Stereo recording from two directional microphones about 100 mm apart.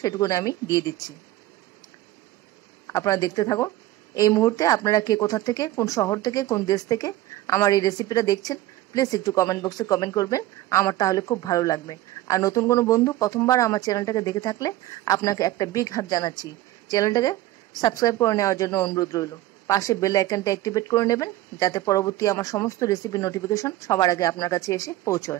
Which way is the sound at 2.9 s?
35° left (ahead or behind).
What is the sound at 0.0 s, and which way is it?
Speech, 35° left (ahead or behind).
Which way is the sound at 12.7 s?
35° left (ahead or behind).